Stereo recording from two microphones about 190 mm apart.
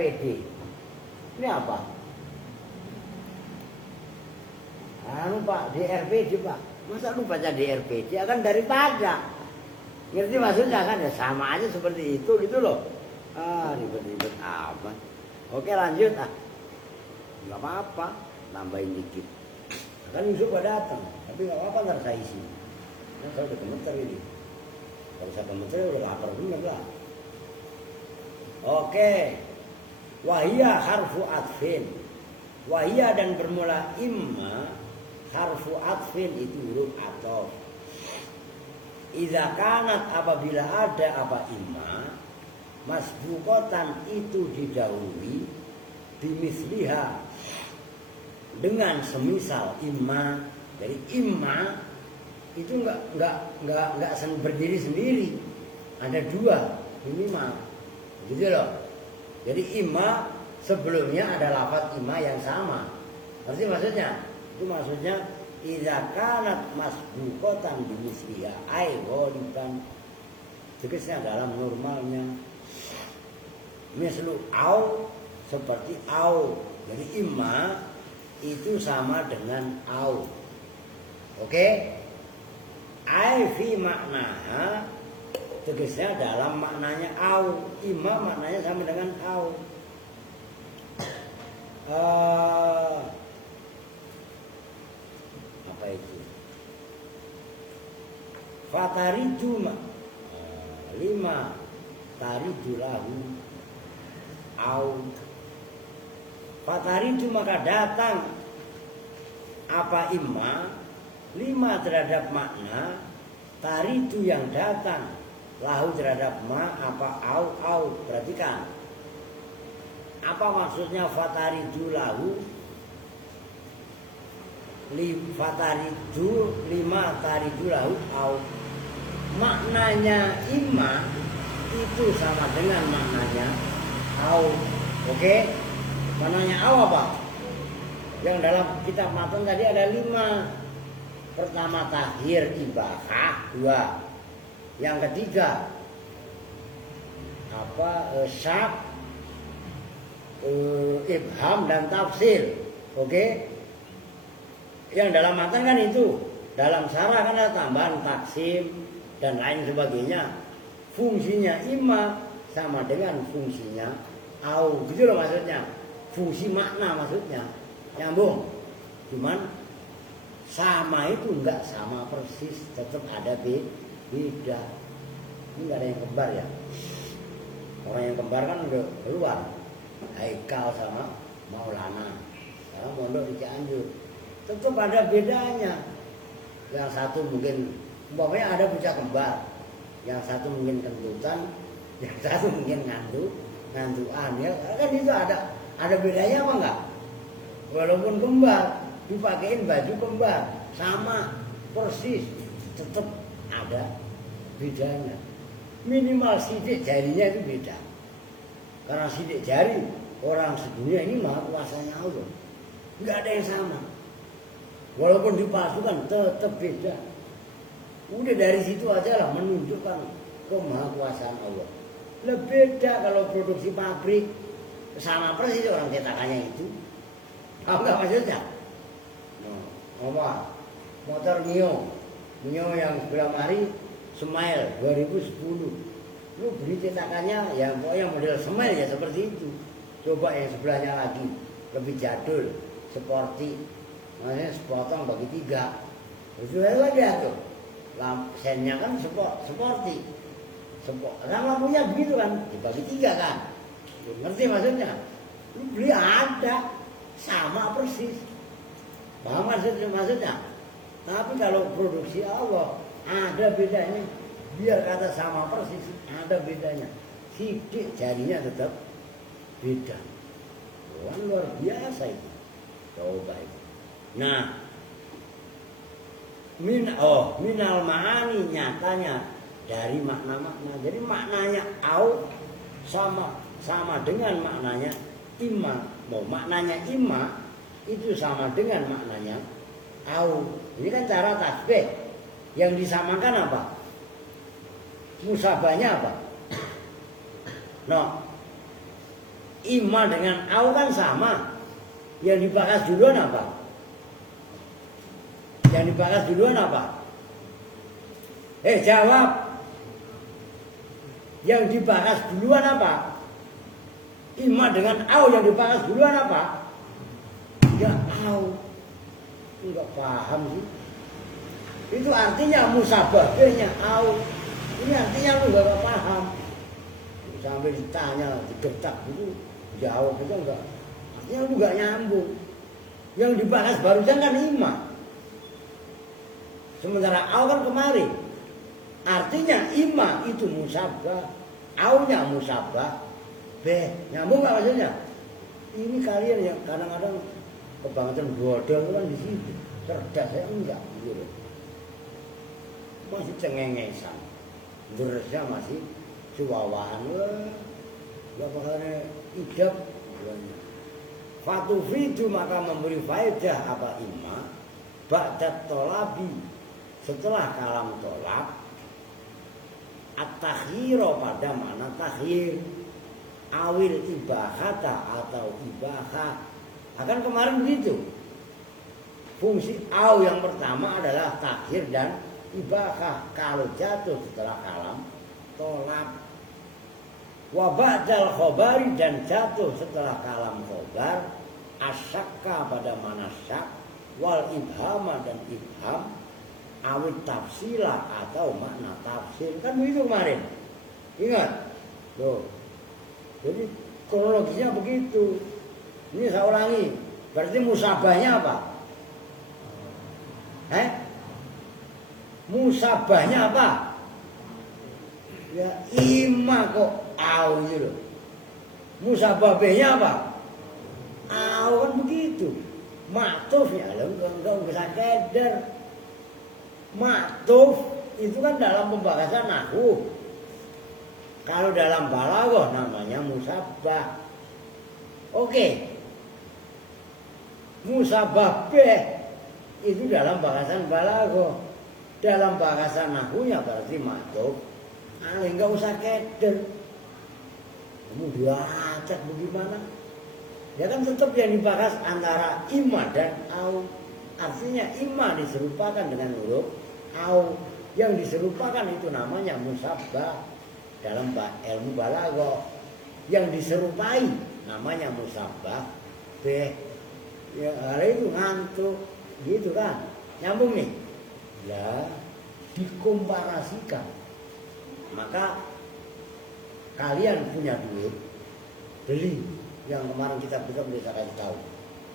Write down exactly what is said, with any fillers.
Ini apa? Anu Pak, D R P D Pak. Masa lu baca D R P D akan daripada. Ngerti maksudnya kan? Ya sama aja seperti itu gitu loh. Ah, ribet-ribet apa? Oke lanjut ah. Gak apa-apa, tambahin dikit. Kan Yusuf gak datang, tapi gak apa-apa ntar saya isi. Nah, saya udah gemeter ini. Kalau saya gemeter udah lapar bener lah. Oke. Wahia harfu atfin. Wahia dan bermula imma harfu atfin itu huruf atof. Idza kanat apabila ada apa imma masbuqatan itu didahului bimisliha dengan semisal imma. Jadi imma itu enggak enggak enggak enggak berdiri sendiri. Ada dua minimal. Gitu loh. Jadi imma sebelumnya ada lafaz imma yang sama. Arti maksudnya? Itu maksudnya idza kanat masbuqatan bimisliha ay ghaliban. Tegasnya dalam normalnya. Mislu au seperti au. Jadi imma itu sama dengan au. Oke? Ai fi maknaha tegasnya dalam maknanya au. Imma maknanya sama dengan au. Uh, apa itu? Fataridu uh, lima taridu lahu au. Fataridu maka datang apa imma lima terhadap makna taridu yang datang lahu terhadap ma apa au au. Perhatikan apa maksudnya fataridu lahu. Lim, fataridu lima taridu lahu au. Maknanya imma itu sama dengan maknanya au. Oke? Maknanya au apa? Yang dalam kitab matan tadi ada lima. Pertama tahir ibahah dua. Yang ketiga apa e, syak e, ibham dan tafsir. Oke? Yang dalam matan kan itu. Dalam syarah kan ada tambahan taksim dan lain sebagainya. Fungsinya imma sama dengan fungsinya au. Gitu loh maksudnya. Fungsi makna maksudnya. Nyambung. Cuman sama itu enggak sama persis, tetap ada beda. Ini enggak ada yang kembar ya. Orang yang kembar kan udah keluar. Haikal sama Maulana. Sekarang mondok di Cianjur. Tetap ada bedanya. Yang satu mungkin umpamanya ada bocah kembar. Yang satu mungkin kentutan, yang satu mungkin ngantuk, ngantuan ya. Kan itu ada ada bedanya apa enggak? Walaupun kembar, dipakein baju kembar, sama, persis, tetap ada bedanya. Minimal sidik jarinya itu beda. Karena sidik jari orang sedunia ini maha kuasanya Allah. Enggak ada yang sama. Walaupun dipalsukan tetap beda. Udah dari situ aja lah menunjukkan kemahakuasaan Allah. Lebih beda kalau produksi pabrik, sama persis orang cetakannya itu. Tahu nggak maksudnya? No, apa? Motor Mio, Mio yang sebelah mari Smile dua ribu sepuluh. Lu beli cetakannya ya pokoknya model Smile ya seperti itu. Coba yang sebelahnya lagi lebih jadul, sporty, makanya sepotong bagi tiga. Itu lagi tuh. Sennya kan sport, sporty. Sport. Nah, lampunya begitu kan, dibagi tiga kan. Ngerti maksudnya? Lu beli ada sama persis. Paham maksudnya? maksudnya? Tapi kalau produksi Allah ada bedanya. Biar kata sama persis ada bedanya. Sidik jarinya tetap beda. Wah, luar biasa itu. Coba itu. Nah, min oh minal ma'ani nyatanya dari makna-makna. Jadi maknanya au sama sama dengan maknanya ima. Mau maknanya ima itu sama dengan maknanya au. Ini kan cara tasbih. Yang disamakan apa? Musabahnya apa? No. Ima dengan au kan sama. Yang dibahas duluan apa? Yang dibahas duluan apa? Eh jawab. Yang dibahas duluan apa? Ima dengan au yang dibahas duluan apa? Ya au. Enggak paham sih. Itu artinya musabahnya au. Ini artinya lu enggak paham. Sampai ditanya, digertak gitu, jawab itu enggak. Artinya lu enggak nyambung. Yang dibahas barusan kan ima. Sementara au kan kemarin. Artinya ima itu musabah, au-nya musabah. Beh, nyambung enggak maksudnya? Ini kalian yang kadang-kadang kebangetan bodoh kan di situ. Cerdas saya enggak gitu. Masih cengengesan. Beresnya masih suwawan. Enggak bakalan ijab. Fatufidu maka memberi faedah apa ima ba'dat tolabi setelah kalam tolab at-takhiro pada mana takhir awil ibahata atau ibahah. Akan kemarin begitu. Fungsi au yang pertama adalah takhir dan ibahah kalau jatuh setelah kalam tolab. Wa ba'dal khobari dan jatuh setelah kalam khobar asyakka pada mana syak wal ibhama dan ibham awit tafsila atau makna tafsir. Kan begitu kemarin. Ingat? Tuh. Jadi kronologisnya begitu. Ini saya ulangi. Berarti musabahnya apa? Eh? Musabahnya apa? Ya ima kok au gitu. Musabahnya apa? Au kan begitu. Maktufnya enggak bisa keder. Maktuf itu kan dalam pembahasan nahwu. Kalau dalam balaghah namanya musabah. Oke. Musabah bih itu dalam bahasan balaghah. Dalam bahasan nahwunya berarti maktuf. Ah, enggak usah keder. Kamu diacak bagaimana? Ya kan tetap yang dibahas antara ima dan au. Artinya ima diserupakan dengan huruf au. Yang diserupakan itu namanya musabah dalam ilmu balaghah. Yang diserupai namanya musabah bih. Ya hari itu ngantuk gitu kan. Nyambung nih. Ya dikomparasikan. Maka kalian punya duit, beli yang kemarin kita berikan bisa kasih tahu.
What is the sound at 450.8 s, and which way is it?
A man's voice, 40° right (ahead or behind).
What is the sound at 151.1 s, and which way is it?
A man's voice, 45° right (ahead or behind).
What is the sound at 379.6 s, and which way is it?
A man's voice, 40° right (ahead or behind).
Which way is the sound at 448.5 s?
40° right (ahead or behind).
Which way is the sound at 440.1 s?
40° right (ahead or behind).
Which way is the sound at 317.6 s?
40° right (ahead or behind).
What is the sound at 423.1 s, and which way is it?
A man's voice, 40° right (ahead or behind).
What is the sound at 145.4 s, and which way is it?
A man's voice, 40° right (ahead or behind).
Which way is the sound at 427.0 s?
40° right (ahead or behind).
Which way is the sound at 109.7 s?
45° right (ahead or behind).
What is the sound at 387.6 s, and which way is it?
A man's voice, 40° right (ahead or behind).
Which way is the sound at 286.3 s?
40° right (ahead or behind).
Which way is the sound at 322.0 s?
40° right (ahead or behind).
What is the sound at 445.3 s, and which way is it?
A man's voice, 40° right (ahead or behind).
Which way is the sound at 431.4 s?
40° right (ahead or behind).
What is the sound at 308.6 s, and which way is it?
A man's voice, 40° right (ahead or behind).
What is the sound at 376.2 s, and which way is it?
A man's voice, 40° right (ahead or behind).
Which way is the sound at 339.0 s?
40° right (ahead or behind).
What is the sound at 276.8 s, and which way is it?
Speech, 40° right (ahead or behind).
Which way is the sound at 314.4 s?
40° right (ahead or behind).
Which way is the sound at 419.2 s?
40° right (ahead or behind).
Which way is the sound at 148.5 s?
50° right (ahead or behind).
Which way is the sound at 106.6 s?
45° right (ahead or behind).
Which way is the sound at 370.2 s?
40° right (ahead or behind).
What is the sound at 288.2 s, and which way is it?
Speech, 40° right (ahead or behind).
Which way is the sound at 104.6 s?
45° right (ahead or behind).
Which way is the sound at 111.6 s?
45° right (ahead or behind).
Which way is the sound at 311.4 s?
40° right (ahead or behind).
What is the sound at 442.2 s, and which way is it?
A man's voice, 40° right (ahead or behind).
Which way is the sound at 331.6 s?
40° right (ahead or behind).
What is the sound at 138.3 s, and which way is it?
A man's voice, 40° right (ahead or behind).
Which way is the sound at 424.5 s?
40° right (ahead or behind).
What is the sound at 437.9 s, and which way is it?
A man's voice, 40° right (ahead or behind).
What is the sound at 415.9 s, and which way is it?
Speech, 45° right (ahead or behind).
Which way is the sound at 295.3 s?
40° right (ahead or behind).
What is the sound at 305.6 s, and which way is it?
A man's voice, 40° right (ahead or behind).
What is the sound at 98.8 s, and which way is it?
A man's voice, 40° right (ahead or behind).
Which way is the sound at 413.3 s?
40° right (ahead or behind).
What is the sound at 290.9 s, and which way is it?
Speech, 45° right (ahead or behind).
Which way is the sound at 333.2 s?
40° right (ahead or behind).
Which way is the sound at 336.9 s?
40° right (ahead or behind).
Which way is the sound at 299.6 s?
40° right (ahead or behind).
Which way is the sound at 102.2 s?
45° right (ahead or behind).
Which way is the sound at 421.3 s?
40° right (ahead or behind).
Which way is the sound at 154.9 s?
45° right (ahead or behind).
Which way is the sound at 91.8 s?
40° right (ahead or behind).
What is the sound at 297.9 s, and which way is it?
Speech, 40° right (ahead or behind).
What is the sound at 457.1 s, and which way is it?
A man's voice, 45° right (ahead or behind).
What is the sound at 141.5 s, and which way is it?
A man's voice, 45° right (ahead or behind).